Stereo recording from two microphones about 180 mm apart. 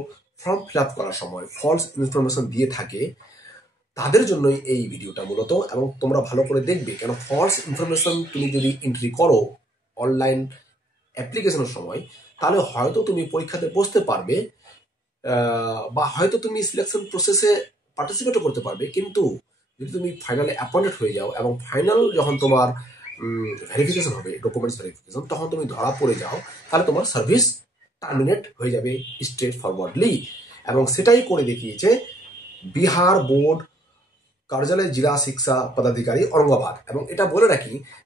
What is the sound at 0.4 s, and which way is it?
Speech, 20° left (ahead or behind).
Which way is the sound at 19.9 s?
20° left (ahead or behind).